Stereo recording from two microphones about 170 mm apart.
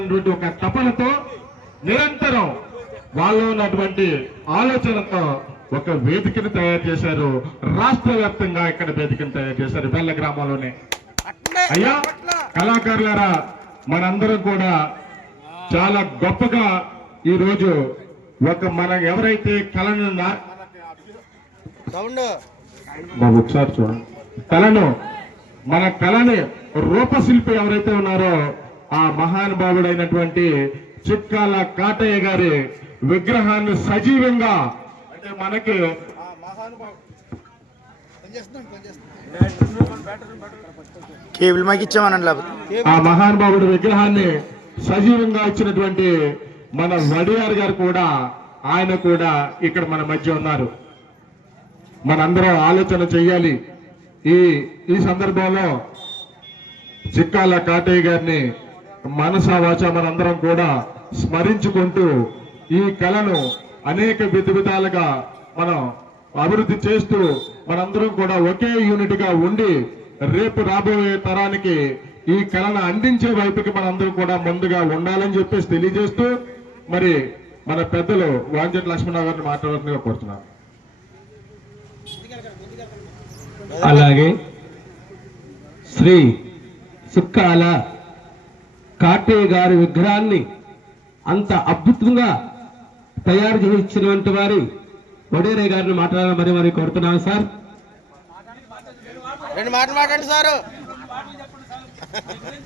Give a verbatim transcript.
ఒక తపనతో నిరంతరం వాళ్ళు ఉన్నటువంటి ఆలోచనతో ఒక వేదికను తయారు చేశారు. రాష్ట్ర వ్యాప్తంగా ఇక్కడ వేదికను తయారు చేశారు బెల్ల గ్రామంలోనే. అయ్యా కళాకారులారా, మనందరం కూడా చాలా గొప్పగా ఈ రోజు ఒక మన ఎవరైతే కళను ఒకసారి చూడండి కళను మన కళని రూపశిల్పి ఎవరైతే ఉన్నారో ఆ మహానుభావుడైనటువంటి చిక్కాల కాటయ్య గారి విగ్రహాన్ని సజీవంగా అంటే మనకి ఆ మహానుభావుడి విగ్రహాన్ని సజీవంగా ఇచ్చినటువంటి మన వడియార్ గారు కూడా ఆయన కూడా ఇక్కడ మన మధ్య ఉన్నారు. మనందరం ఆలోచన చెయ్యాలి. ఈ ఈ సందర్భంలో చిక్కాల కాటయ్య గారిని మనసా వాచ మనందరం కూడా స్మరించుకుంటూ ఈ కళను అనేక విధ విధాలుగా మనం అభివృద్ధి చేస్తూ మనందరం కూడా ఒకే యూనిట్ గా ఉండి రేపు రాబోయే తరానికి ఈ కళను అందించే వైపుకి మనందరం కూడా ముందుగా ఉండాలని చెప్పేసి తెలియజేస్తూ మరి మన పెద్దలు వాంజటి లక్ష్మణరావు గారిని మాట్లాడాలని కోరుతున్నాను. అలాగే శ్రీ చిక్కాల కాటయ్య గారి విగ్రహాన్ని అంత అద్భుతంగా తయారు చేయించినటువంటి వారి వడేరే గారిని మాట్లాడాలని మరి మరి కోరుతున్నాను సార్. రెండు మాటలు మాట్లాడండి సార్.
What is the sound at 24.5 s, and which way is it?
A man's voice, 5° right (ahead or behind).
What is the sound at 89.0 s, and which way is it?
A man's voice, 5° right (ahead or behind).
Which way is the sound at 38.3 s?
90° left.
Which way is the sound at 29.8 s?
10° right (ahead or behind).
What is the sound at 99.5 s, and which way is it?
A man's voice, 70° left (ahead or behind).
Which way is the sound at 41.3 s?
25° left (ahead or behind).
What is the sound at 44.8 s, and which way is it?
A man's voice, centre (ahead or behind).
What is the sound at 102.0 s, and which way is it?
Speech, 70° left (ahead or behind).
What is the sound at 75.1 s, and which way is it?
A man's voice, 35° left (ahead or behind).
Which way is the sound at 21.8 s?
90° left.